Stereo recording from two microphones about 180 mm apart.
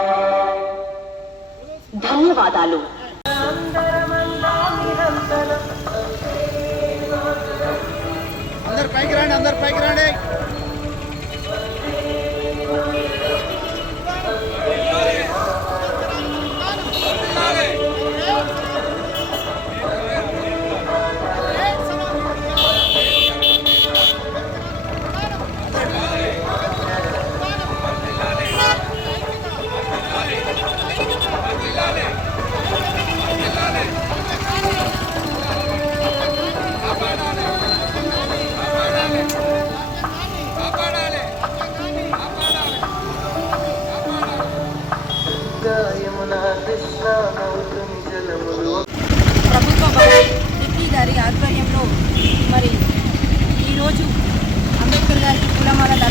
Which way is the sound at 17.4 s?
Centre (ahead or behind).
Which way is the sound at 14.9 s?
Centre (ahead or behind).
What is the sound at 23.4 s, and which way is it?
Vehicle, 15° right (ahead or behind).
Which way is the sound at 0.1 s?
5° right (ahead or behind).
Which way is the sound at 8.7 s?
65° left (ahead or behind).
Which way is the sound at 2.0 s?
30° right (ahead or behind).